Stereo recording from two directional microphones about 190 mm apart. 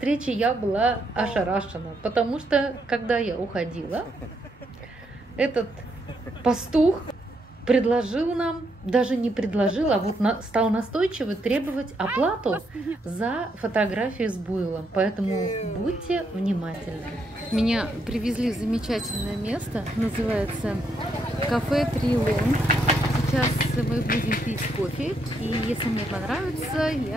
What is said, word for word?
встрече я была ошарашена, потому что, когда я уходила, этот пастух предложил нам, даже не предложил, а вот на, стал настойчиво требовать оплату за фотографии с буйволом. Поэтому будьте внимательны. Меня привезли в замечательное место, называется кафе Трилон. Сейчас мы будем пить кофе, и если мне понравится, я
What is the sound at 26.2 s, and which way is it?
A woman's voice, centre (ahead or behind).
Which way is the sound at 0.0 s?
5° right (ahead or behind).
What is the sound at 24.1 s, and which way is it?
Speech, 45° left (ahead or behind).